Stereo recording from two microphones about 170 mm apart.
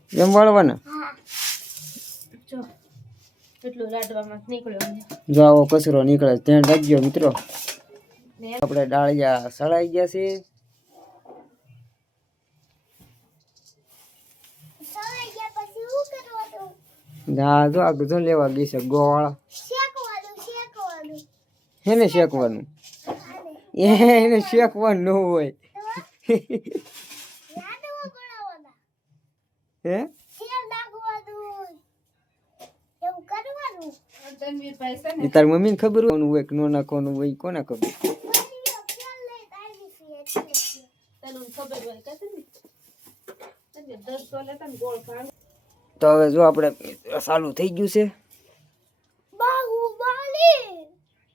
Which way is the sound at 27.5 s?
10° left (ahead or behind).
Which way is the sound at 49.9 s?
10° right (ahead or behind).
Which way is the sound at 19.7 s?
15° right (ahead or behind).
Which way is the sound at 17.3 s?
5° left (ahead or behind).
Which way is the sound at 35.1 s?
Centre (ahead or behind).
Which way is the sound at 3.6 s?
35° right (ahead or behind).